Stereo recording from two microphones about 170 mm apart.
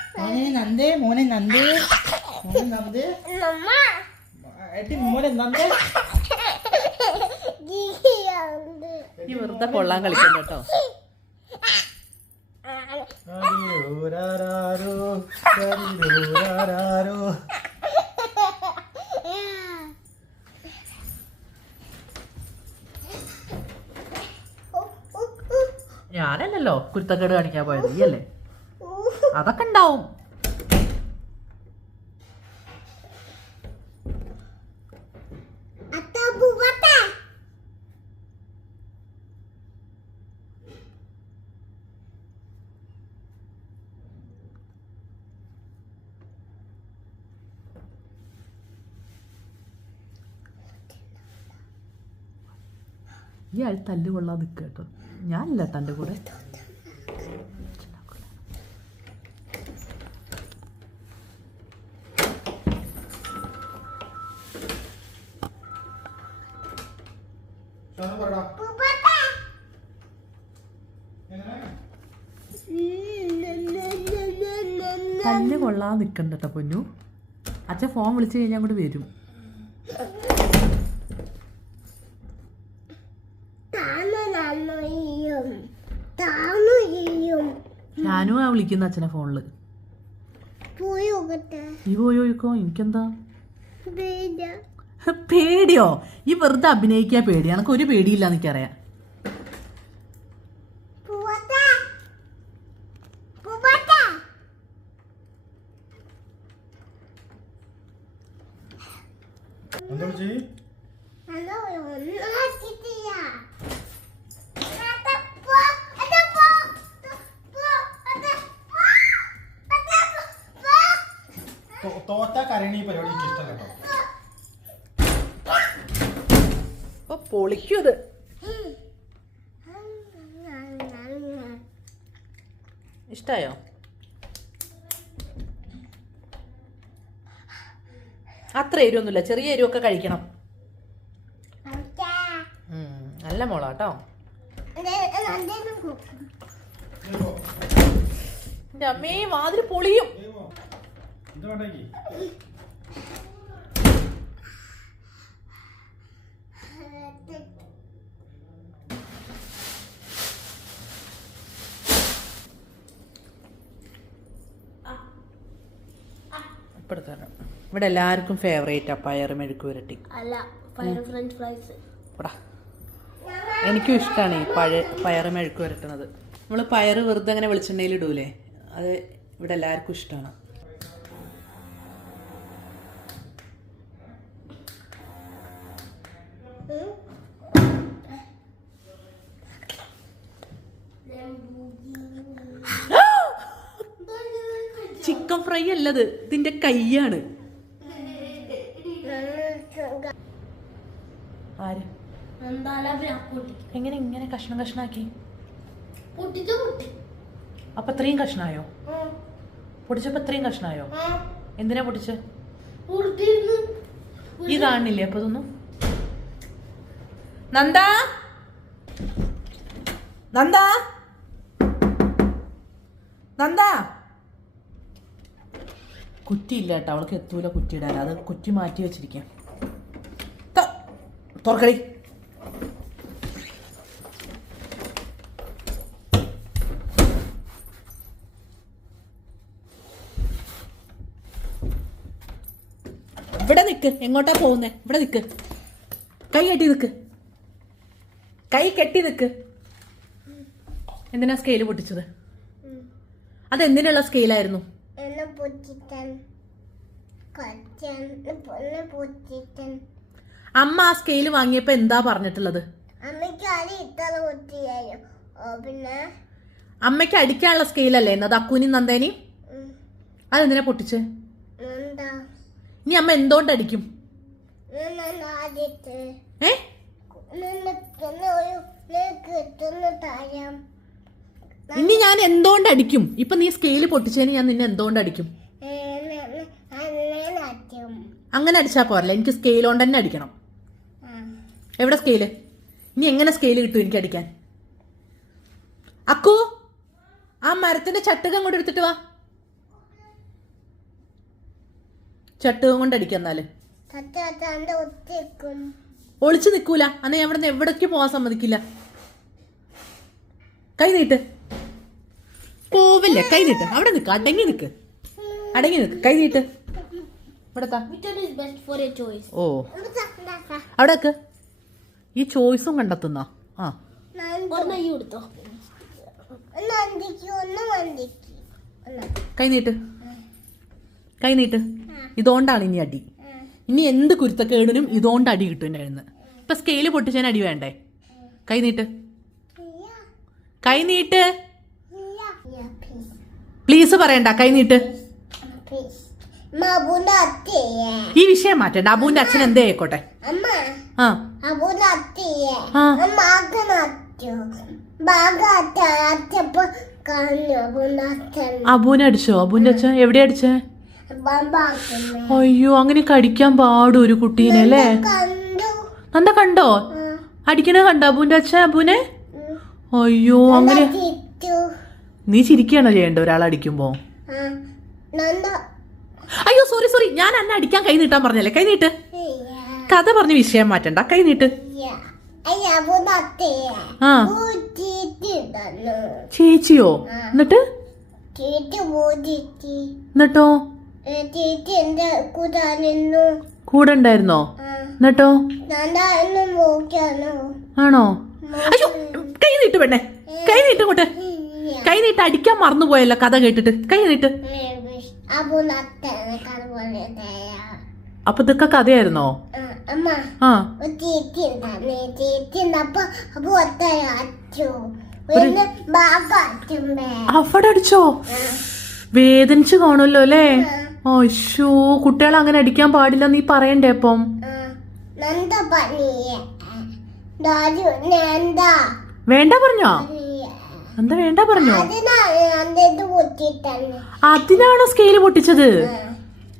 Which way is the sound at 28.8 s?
25° left (ahead or behind).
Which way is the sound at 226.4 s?
25° left (ahead or behind).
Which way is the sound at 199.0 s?
10° left (ahead or behind).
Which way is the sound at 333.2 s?
20° left (ahead or behind).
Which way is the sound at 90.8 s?
Centre (ahead or behind).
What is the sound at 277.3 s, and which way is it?
Child singing, 25° left (ahead or behind).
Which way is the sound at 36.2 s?
20° left (ahead or behind).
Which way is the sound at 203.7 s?
5° right (ahead or behind).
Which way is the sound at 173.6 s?
10° left (ahead or behind).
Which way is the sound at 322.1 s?
10° left (ahead or behind).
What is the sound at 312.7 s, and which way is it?
Speech, 40° left (ahead or behind).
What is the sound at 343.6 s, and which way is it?
A woman's voice, centre (ahead or behind).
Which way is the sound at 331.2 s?
10° left (ahead or behind).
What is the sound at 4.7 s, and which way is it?
Speech, 45° left (ahead or behind).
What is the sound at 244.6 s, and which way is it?
A woman's voice, 35° left (ahead or behind).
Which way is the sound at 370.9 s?
25° left (ahead or behind).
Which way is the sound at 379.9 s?
Centre (ahead or behind).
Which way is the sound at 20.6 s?
20° left (ahead or behind).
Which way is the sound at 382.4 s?
30° left (ahead or behind).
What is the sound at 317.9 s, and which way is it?
A woman's voice, 15° left (ahead or behind).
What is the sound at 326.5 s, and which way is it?
A child's voice, 25° left (ahead or behind).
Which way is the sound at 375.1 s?
25° left (ahead or behind).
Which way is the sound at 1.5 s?
25° left (ahead or behind).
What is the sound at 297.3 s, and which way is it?
A woman's voice, 20° left (ahead or behind).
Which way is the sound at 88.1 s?
5° right (ahead or behind).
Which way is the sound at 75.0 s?
15° left (ahead or behind).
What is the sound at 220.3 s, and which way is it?
Speech, 25° left (ahead or behind).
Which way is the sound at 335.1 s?
Centre (ahead or behind).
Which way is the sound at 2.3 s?
30° left (ahead or behind).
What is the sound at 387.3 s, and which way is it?
Speech, 10° left (ahead or behind).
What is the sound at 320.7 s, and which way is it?
A woman's voice, 15° left (ahead or behind).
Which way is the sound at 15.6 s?
25° left (ahead or behind).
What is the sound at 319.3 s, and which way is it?
A woman's voice, 5° left (ahead or behind).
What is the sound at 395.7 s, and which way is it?
Child singing, 35° left (ahead or behind).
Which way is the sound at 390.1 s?
15° left (ahead or behind).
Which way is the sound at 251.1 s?
10° left (ahead or behind).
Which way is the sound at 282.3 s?
40° left (ahead or behind).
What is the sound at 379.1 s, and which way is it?
Child singing, 30° left (ahead or behind).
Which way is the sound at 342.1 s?
25° left (ahead or behind).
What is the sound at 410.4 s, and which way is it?
Speech, 10° left (ahead or behind).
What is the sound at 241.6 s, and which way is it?
Horse, 25° left (ahead or behind).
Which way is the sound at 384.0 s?
5° left (ahead or behind).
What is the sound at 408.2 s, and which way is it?
Speech, 10° left (ahead or behind).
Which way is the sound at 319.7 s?
20° right (ahead or behind).